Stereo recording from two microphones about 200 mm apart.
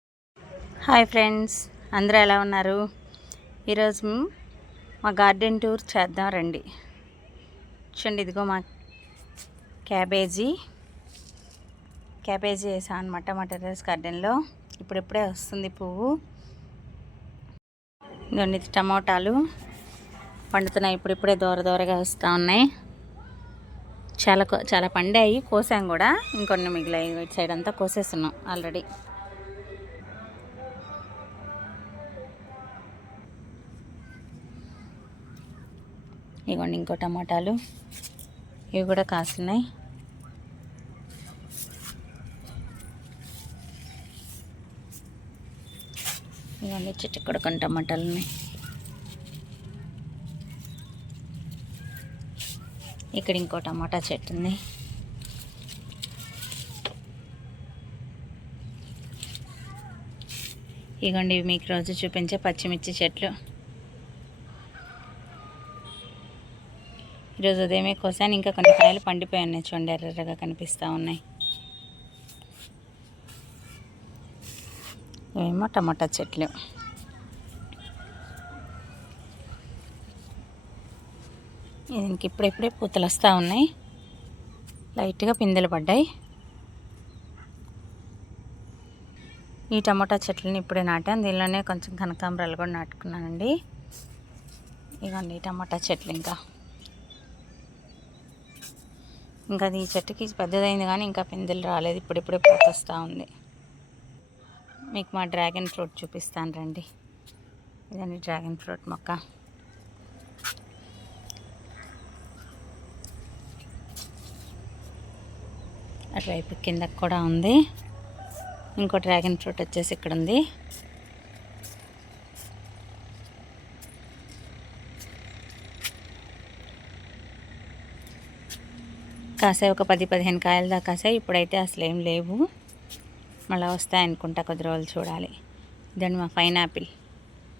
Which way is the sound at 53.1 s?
Centre (ahead or behind).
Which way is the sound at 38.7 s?
Centre (ahead or behind).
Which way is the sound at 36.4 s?
5° left (ahead or behind).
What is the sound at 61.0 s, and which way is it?
Speech, centre (ahead or behind).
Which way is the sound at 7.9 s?
Centre (ahead or behind).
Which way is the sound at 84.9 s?
Centre (ahead or behind).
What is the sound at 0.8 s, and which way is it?
A woman's voice, centre (ahead or behind).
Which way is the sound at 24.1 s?
5° left (ahead or behind).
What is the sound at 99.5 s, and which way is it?
Speech, 10° right (ahead or behind).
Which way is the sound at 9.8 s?
Centre (ahead or behind).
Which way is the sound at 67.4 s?
Centre (ahead or behind).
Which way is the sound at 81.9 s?
5° right (ahead or behind).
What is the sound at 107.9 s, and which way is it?
Speech, 5° right (ahead or behind).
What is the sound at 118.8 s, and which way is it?
A woman's voice, 5° right (ahead or behind).